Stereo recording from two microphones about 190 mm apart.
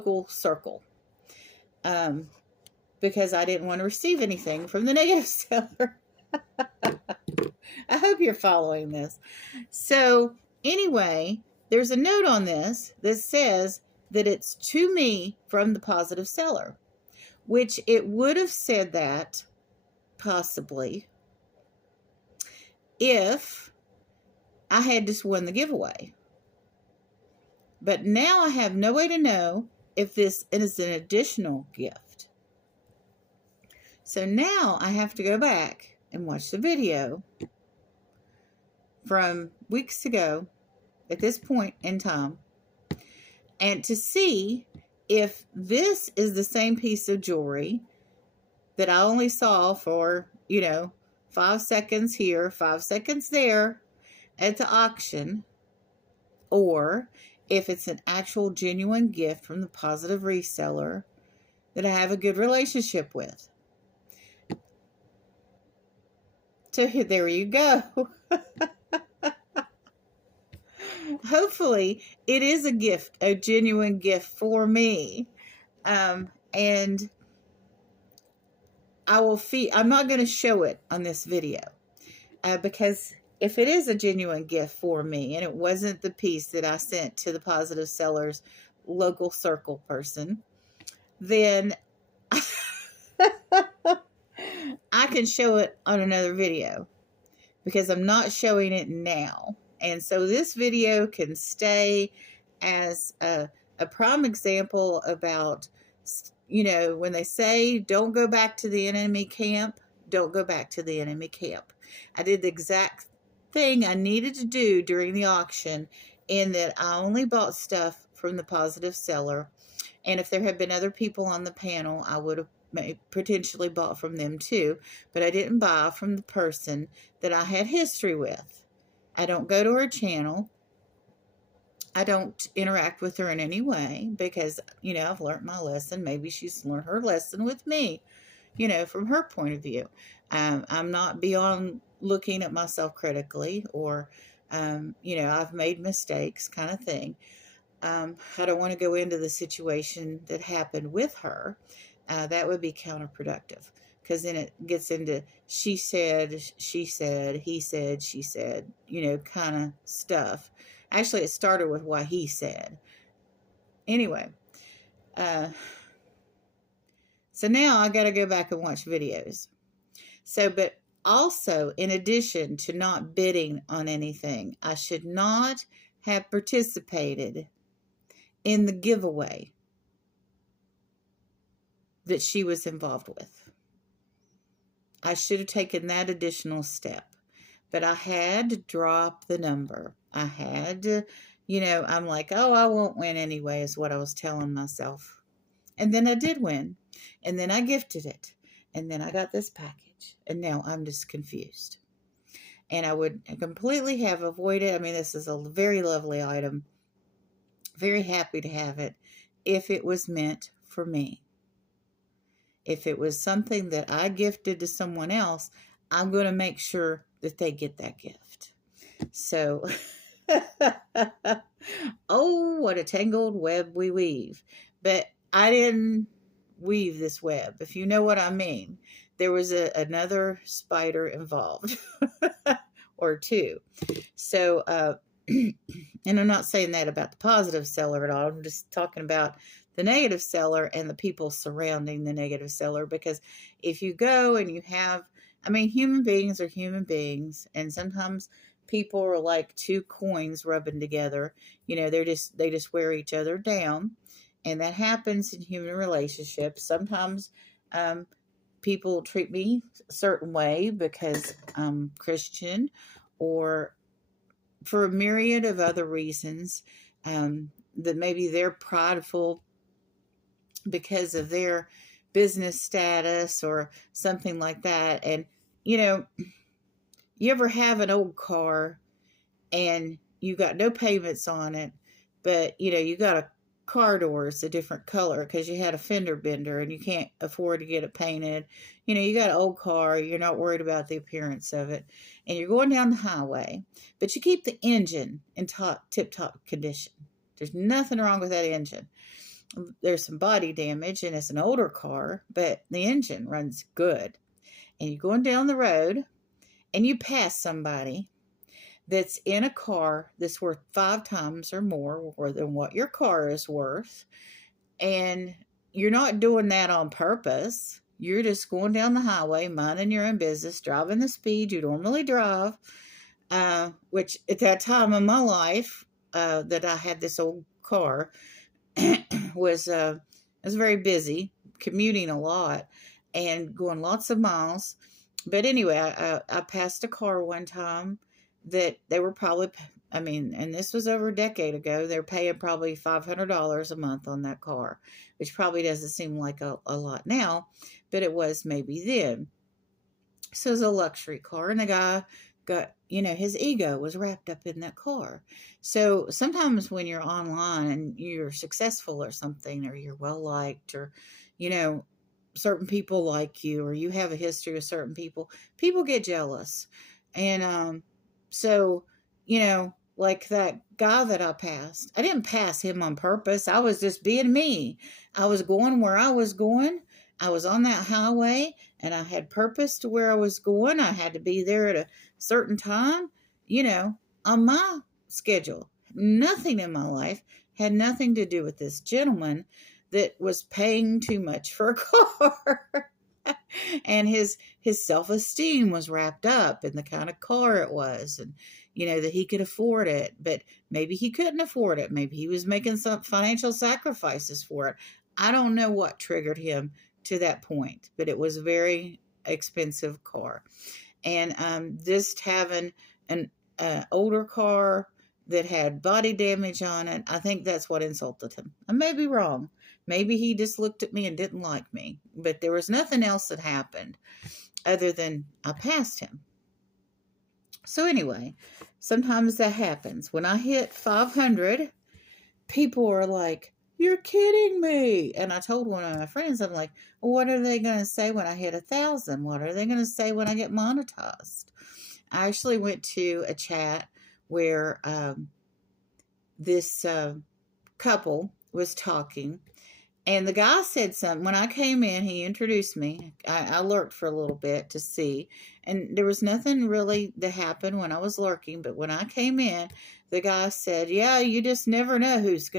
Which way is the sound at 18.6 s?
35° right (ahead or behind).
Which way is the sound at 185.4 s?
35° right (ahead or behind).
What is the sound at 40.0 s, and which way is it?
Speech, 35° right (ahead or behind).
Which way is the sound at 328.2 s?
65° left (ahead or behind).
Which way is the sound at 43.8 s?
40° right (ahead or behind).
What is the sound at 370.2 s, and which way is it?
Speech, 35° right (ahead or behind).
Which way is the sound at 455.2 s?
35° right (ahead or behind).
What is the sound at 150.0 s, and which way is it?
Speech, 40° right (ahead or behind).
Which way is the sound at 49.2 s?
35° right (ahead or behind).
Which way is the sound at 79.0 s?
35° right (ahead or behind).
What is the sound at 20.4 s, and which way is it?
A woman's voice, 35° right (ahead or behind).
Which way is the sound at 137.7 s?
65° left (ahead or behind).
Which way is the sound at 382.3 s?
35° right (ahead or behind).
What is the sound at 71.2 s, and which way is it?
Speech, 65° left (ahead or behind).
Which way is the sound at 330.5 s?
40° right (ahead or behind).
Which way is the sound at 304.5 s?
65° left (ahead or behind).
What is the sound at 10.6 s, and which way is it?
A woman's voice, 35° right (ahead or behind).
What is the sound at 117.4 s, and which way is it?
Speech, 35° right (ahead or behind).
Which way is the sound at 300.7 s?
40° right (ahead or behind).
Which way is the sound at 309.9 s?
35° right (ahead or behind).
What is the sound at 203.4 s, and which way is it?
Speech, 35° right (ahead or behind).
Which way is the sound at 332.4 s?
60° left (ahead or behind).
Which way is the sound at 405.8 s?
45° right (ahead or behind).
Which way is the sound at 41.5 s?
35° right (ahead or behind).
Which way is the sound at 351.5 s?
35° right (ahead or behind).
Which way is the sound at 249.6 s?
35° right (ahead or behind).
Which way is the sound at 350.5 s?
60° left (ahead or behind).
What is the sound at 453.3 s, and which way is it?
Speech, 35° right (ahead or behind).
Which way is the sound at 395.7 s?
40° right (ahead or behind).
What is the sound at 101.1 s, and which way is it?
Speech, 35° right (ahead or behind).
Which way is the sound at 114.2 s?
40° right (ahead or behind).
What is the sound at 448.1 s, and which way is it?
Speech, 40° right (ahead or behind).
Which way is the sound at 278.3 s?
40° right (ahead or behind).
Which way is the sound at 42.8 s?
65° left (ahead or behind).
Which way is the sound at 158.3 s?
35° right (ahead or behind).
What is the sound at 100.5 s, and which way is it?
Speech, 65° left (ahead or behind).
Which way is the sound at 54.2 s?
35° right (ahead or behind).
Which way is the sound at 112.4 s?
40° right (ahead or behind).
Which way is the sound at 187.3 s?
35° right (ahead or behind).